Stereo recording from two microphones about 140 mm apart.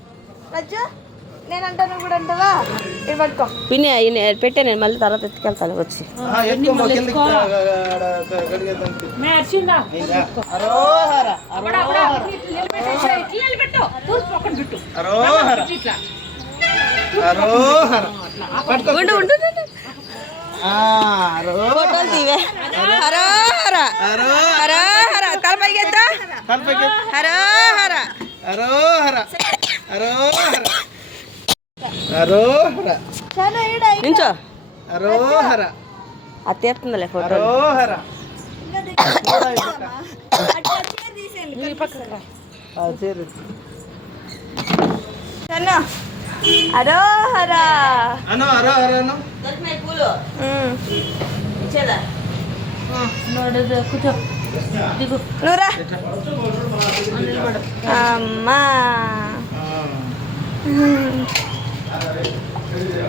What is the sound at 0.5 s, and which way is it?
Speech, 15° right (ahead or behind).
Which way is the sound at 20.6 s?
25° right (ahead or behind).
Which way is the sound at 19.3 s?
30° right (ahead or behind).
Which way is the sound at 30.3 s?
5° right (ahead or behind).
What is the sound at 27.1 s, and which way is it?
Speech, 5° right (ahead or behind).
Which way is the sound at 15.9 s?
65° left (ahead or behind).